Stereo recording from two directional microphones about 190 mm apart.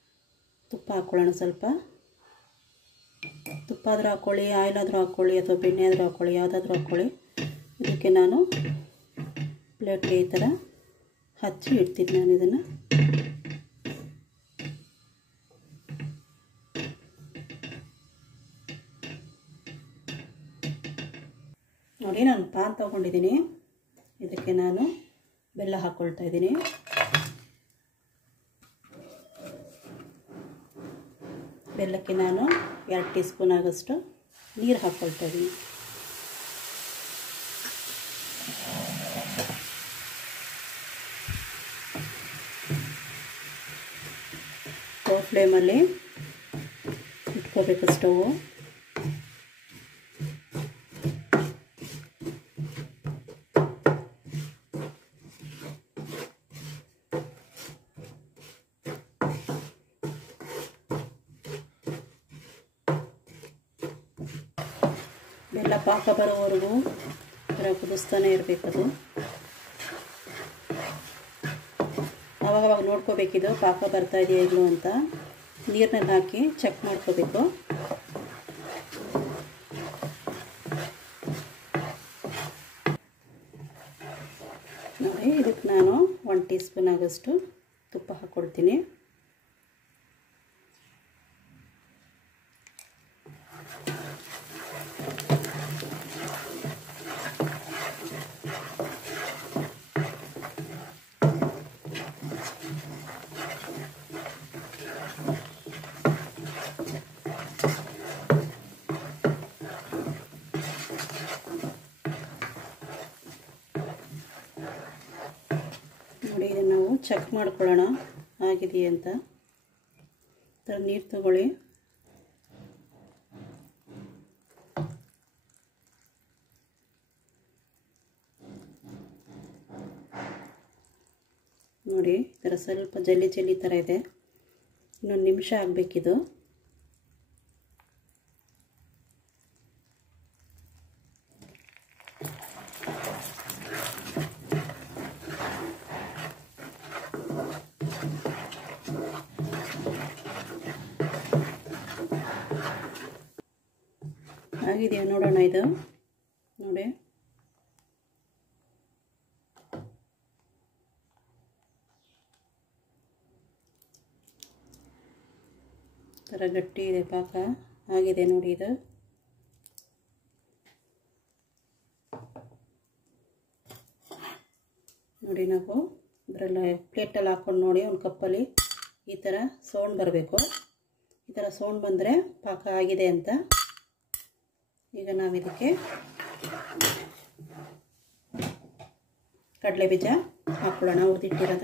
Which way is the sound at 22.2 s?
45° left (ahead or behind).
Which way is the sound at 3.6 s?
45° left (ahead or behind).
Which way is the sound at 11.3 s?
40° left (ahead or behind).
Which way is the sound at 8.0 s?
40° left (ahead or behind).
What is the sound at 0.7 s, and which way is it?
Speech, 45° left (ahead or behind).